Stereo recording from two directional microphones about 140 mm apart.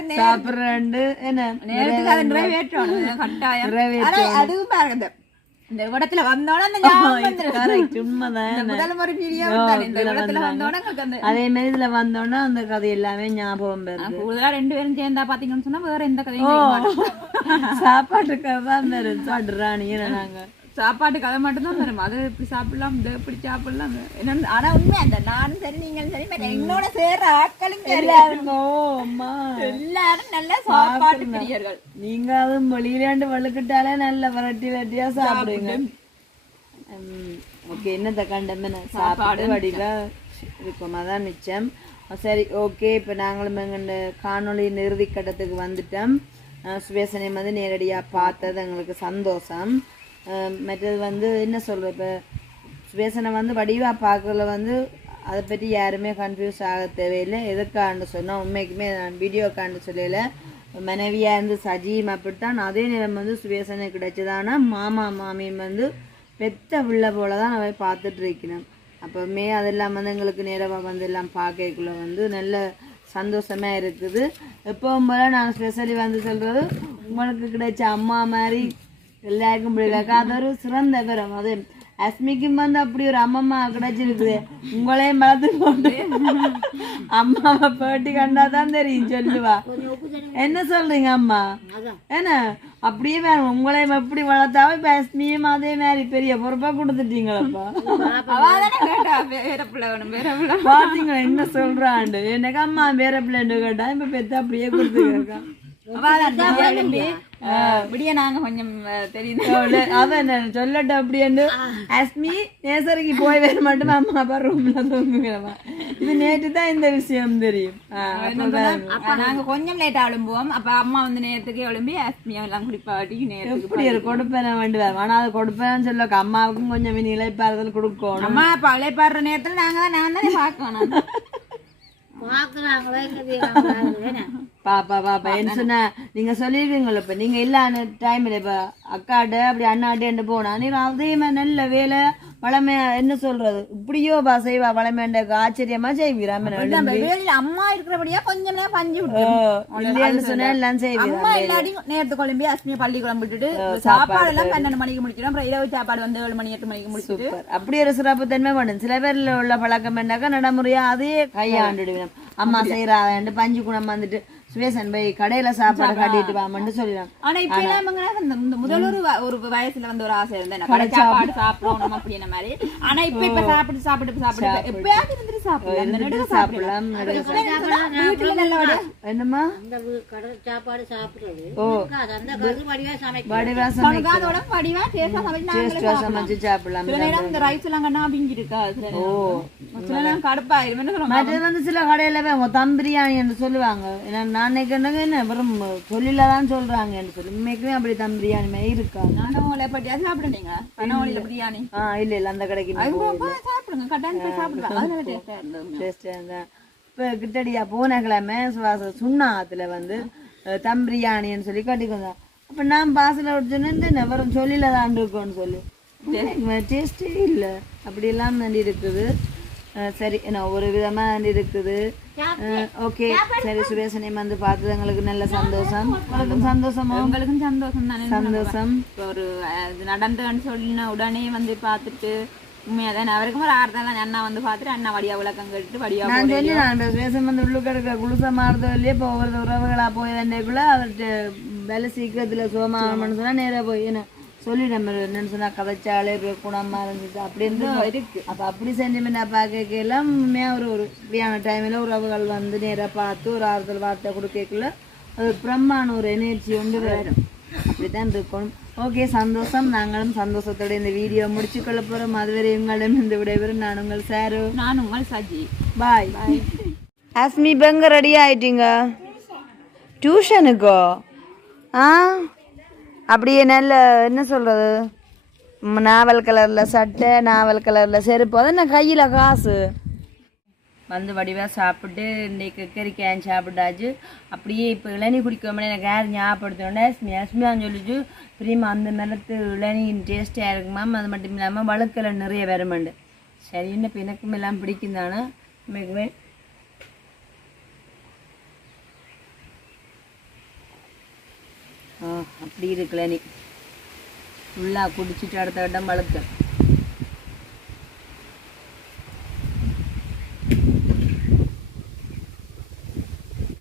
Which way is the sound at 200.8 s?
15° right (ahead or behind).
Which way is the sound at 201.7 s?
5° left (ahead or behind).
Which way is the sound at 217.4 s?
10° left (ahead or behind).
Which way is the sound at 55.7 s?
15° right (ahead or behind).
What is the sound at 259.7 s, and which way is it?
Speech, 5° left (ahead or behind).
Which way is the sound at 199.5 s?
30° right (ahead or behind).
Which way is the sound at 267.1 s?
5° left (ahead or behind).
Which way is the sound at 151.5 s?
25° right (ahead or behind).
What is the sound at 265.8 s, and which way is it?
Speech, 5° left (ahead or behind).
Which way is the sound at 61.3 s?
15° right (ahead or behind).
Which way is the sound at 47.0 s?
10° right (ahead or behind).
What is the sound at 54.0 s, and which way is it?
Speech, 15° right (ahead or behind).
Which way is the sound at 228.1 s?
Centre (ahead or behind).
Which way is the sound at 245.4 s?
5° left (ahead or behind).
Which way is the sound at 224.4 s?
5° left (ahead or behind).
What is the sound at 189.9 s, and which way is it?
A woman's voice, 30° right (ahead or behind).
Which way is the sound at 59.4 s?
20° right (ahead or behind).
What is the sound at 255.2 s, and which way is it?
A woman's voice, 15° left (ahead or behind).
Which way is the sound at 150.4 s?
5° left (ahead or behind).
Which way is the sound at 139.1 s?
5° left (ahead or behind).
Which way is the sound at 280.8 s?
5° right (ahead or behind).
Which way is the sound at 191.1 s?
5° left (ahead or behind).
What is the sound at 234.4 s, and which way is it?
Speech, 25° right (ahead or behind).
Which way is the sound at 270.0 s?
5° left (ahead or behind).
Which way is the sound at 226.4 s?
5° left (ahead or behind).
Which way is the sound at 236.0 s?
10° left (ahead or behind).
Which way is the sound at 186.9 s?
30° right (ahead or behind).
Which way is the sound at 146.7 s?
20° right (ahead or behind).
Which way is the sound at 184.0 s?
25° right (ahead or behind).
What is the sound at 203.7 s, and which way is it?
A woman's voice, 30° right (ahead or behind).